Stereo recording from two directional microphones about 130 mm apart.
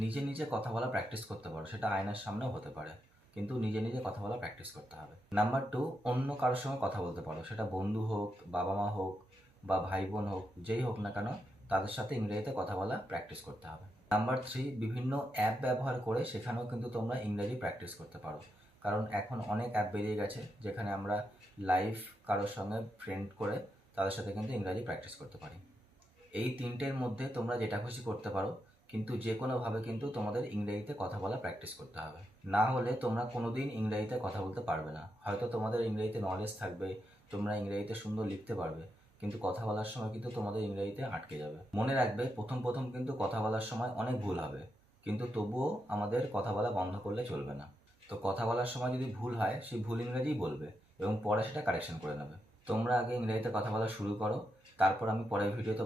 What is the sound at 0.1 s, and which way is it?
Speech, 10° right (ahead or behind).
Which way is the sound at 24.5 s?
10° right (ahead or behind).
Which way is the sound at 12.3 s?
10° right (ahead or behind).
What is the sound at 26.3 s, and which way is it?
Speech, 10° right (ahead or behind).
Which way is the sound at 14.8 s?
10° right (ahead or behind).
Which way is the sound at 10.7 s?
10° right (ahead or behind).